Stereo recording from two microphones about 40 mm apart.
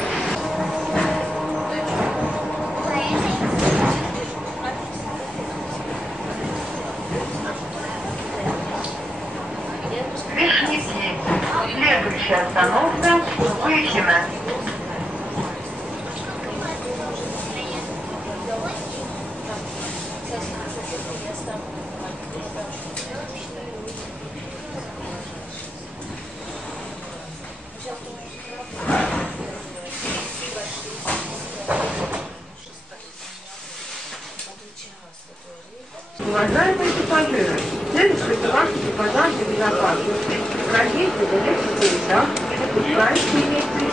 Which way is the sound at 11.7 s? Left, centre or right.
Centre.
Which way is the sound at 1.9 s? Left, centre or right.
Centre.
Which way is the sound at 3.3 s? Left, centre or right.
Right.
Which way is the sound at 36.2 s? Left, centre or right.
Centre.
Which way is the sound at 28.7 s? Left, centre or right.
Left.